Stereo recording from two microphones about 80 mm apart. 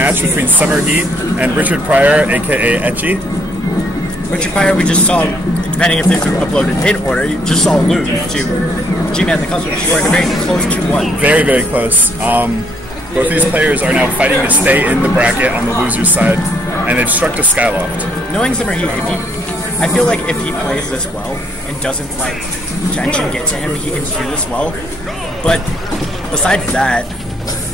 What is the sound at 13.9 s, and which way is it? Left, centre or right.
Speech, centre.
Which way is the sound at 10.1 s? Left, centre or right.
Centre.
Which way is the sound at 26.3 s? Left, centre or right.
Centre.